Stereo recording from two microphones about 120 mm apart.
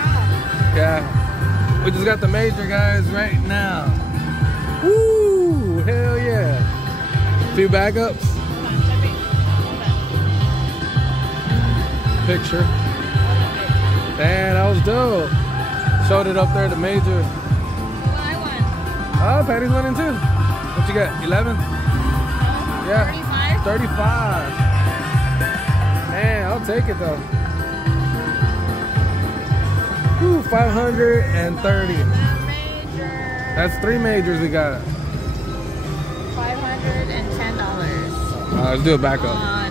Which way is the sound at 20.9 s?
Centre (ahead or behind).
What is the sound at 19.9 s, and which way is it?
Music, 5° right (ahead or behind).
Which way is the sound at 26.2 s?
5° right (ahead or behind).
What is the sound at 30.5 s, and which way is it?
Speech, 10° right (ahead or behind).